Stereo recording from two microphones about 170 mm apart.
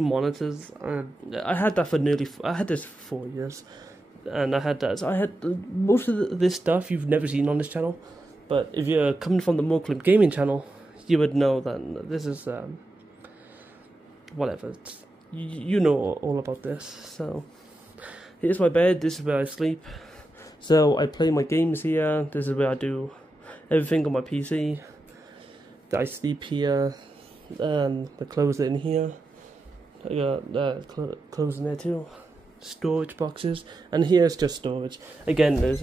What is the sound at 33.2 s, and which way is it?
Speech, 30° right (ahead or behind).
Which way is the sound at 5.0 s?
10° left (ahead or behind).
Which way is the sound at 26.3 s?
25° right (ahead or behind).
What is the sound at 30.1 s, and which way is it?
Speech, 35° right (ahead or behind).